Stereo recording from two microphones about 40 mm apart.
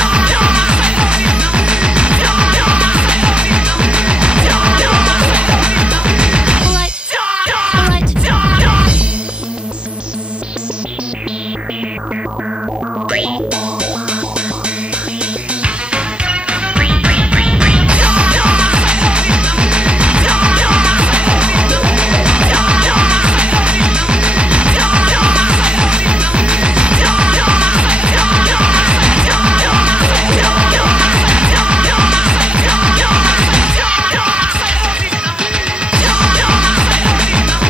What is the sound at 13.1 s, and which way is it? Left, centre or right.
Music, right.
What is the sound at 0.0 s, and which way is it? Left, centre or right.
Music, right.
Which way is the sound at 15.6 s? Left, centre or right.
Right.